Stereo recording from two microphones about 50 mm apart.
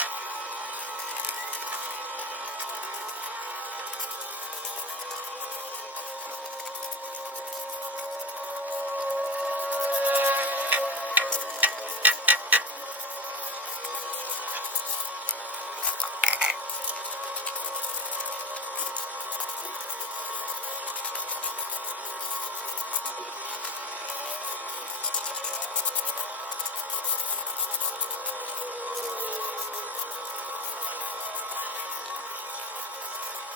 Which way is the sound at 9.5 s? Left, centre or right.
Right.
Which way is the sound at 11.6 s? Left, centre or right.
Right.